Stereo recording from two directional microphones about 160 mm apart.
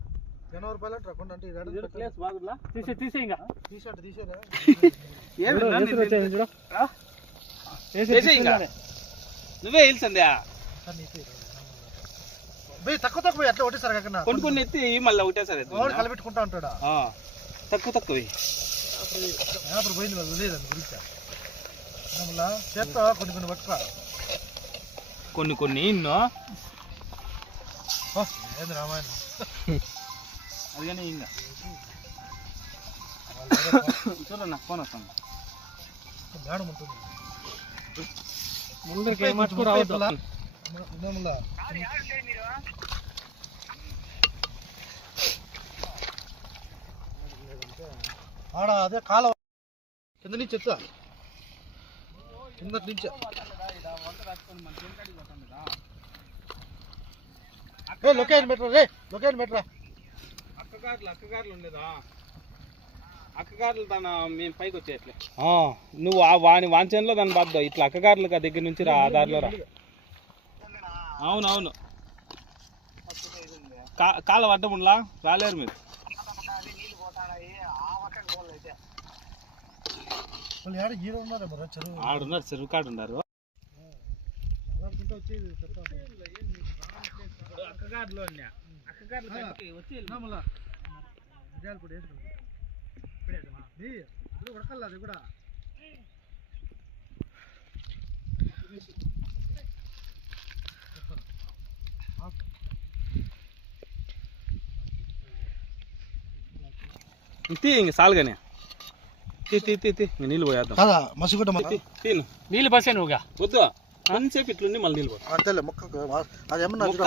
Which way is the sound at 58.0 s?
40° right (ahead or behind).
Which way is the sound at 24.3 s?
20° left (ahead or behind).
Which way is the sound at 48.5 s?
45° right (ahead or behind).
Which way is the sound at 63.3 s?
40° right (ahead or behind).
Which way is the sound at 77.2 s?
60° right (ahead or behind).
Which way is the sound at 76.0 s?
55° right (ahead or behind).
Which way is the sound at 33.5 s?
25° left (ahead or behind).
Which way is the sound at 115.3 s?
25° left (ahead or behind).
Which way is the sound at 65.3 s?
55° right (ahead or behind).